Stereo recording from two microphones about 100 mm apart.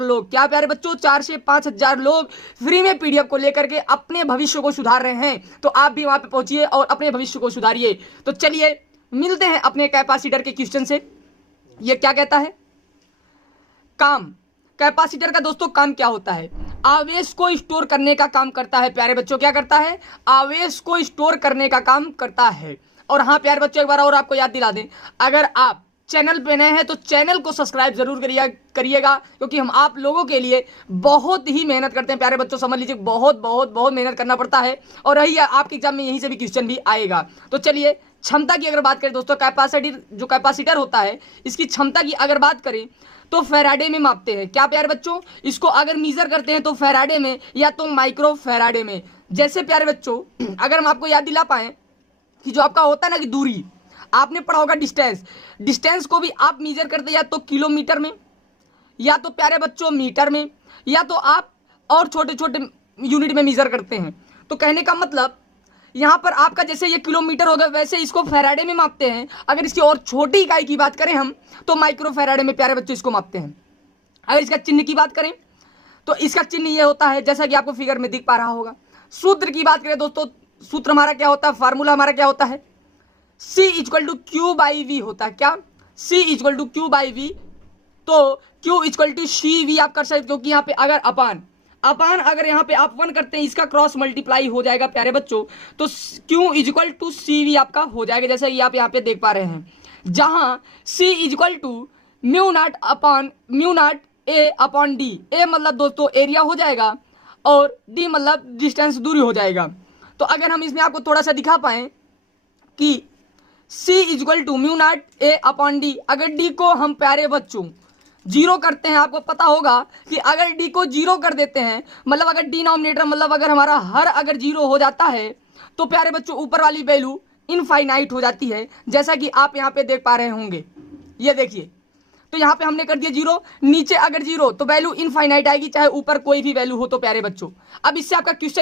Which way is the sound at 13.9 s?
30° left (ahead or behind).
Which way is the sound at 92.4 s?
90° left.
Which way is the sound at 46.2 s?
50° left (ahead or behind).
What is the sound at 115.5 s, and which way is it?
Speech, 45° left (ahead or behind).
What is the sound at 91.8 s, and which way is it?
A woman's voice, 90° left.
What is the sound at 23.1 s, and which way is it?
Speech, 45° left (ahead or behind).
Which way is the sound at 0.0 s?
45° left (ahead or behind).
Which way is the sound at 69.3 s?
45° left (ahead or behind).